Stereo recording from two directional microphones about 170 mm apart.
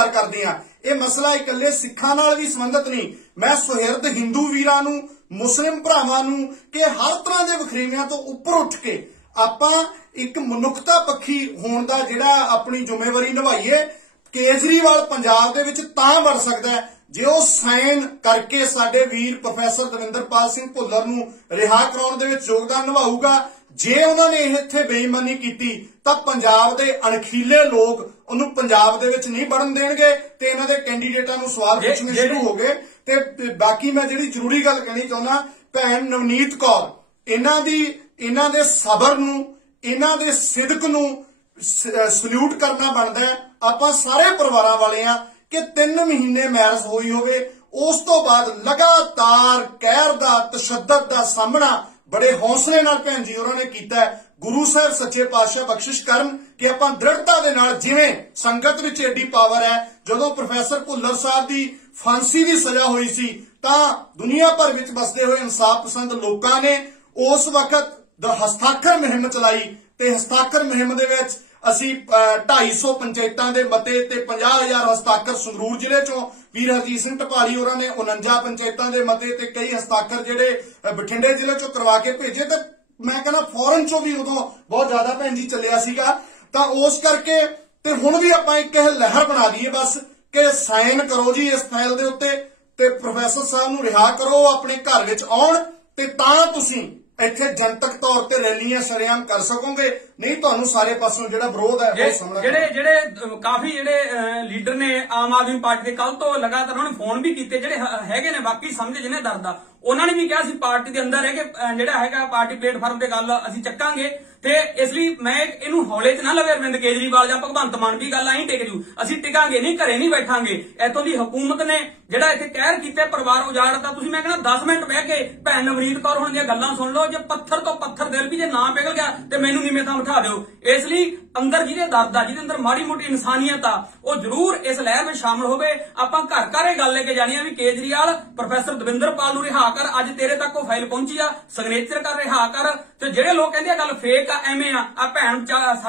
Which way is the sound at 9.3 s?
20° left (ahead or behind).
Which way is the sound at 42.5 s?
20° left (ahead or behind).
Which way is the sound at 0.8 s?
20° left (ahead or behind).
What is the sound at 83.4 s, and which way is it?
A man's voice, 20° left (ahead or behind).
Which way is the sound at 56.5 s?
20° left (ahead or behind).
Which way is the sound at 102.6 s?
Centre (ahead or behind).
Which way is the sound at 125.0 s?
15° right (ahead or behind).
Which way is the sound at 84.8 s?
40° left (ahead or behind).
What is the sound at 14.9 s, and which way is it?
Speech, 20° left (ahead or behind).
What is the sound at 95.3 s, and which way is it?
A man's voice, 20° left (ahead or behind).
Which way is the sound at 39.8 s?
20° left (ahead or behind).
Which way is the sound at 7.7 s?
20° left (ahead or behind).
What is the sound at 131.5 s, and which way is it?
A woman's voice, 5° right (ahead or behind).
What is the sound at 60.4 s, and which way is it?
Speech, 20° left (ahead or behind).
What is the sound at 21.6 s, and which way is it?
Speech, 20° left (ahead or behind).